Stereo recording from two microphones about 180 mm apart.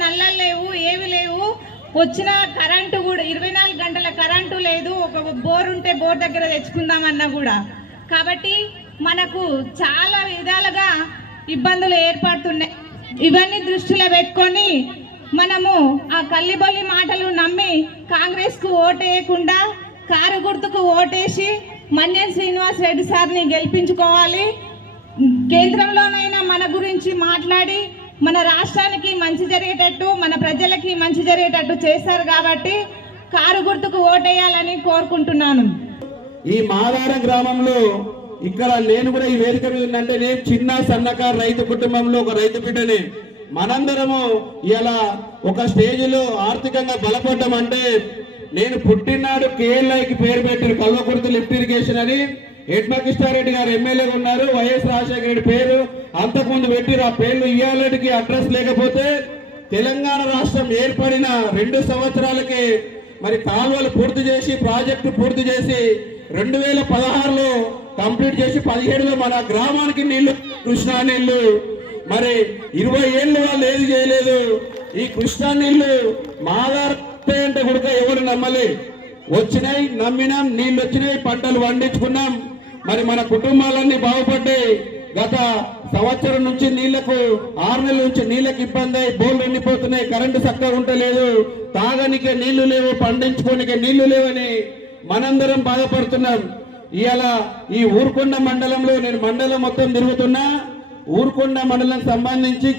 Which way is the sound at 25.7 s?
70° left (ahead or behind).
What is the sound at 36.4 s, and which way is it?
A man's voice, 25° left (ahead or behind).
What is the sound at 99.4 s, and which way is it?
A man's voice, 25° left (ahead or behind).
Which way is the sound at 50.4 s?
30° left (ahead or behind).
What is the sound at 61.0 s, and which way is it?
A man's voice, 25° left (ahead or behind).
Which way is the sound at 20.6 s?
65° left (ahead or behind).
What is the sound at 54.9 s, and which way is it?
A man's voice, 35° left (ahead or behind).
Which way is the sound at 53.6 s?
70° left (ahead or behind).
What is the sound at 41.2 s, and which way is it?
A man's voice, 25° left (ahead or behind).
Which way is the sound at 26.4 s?
50° left (ahead or behind).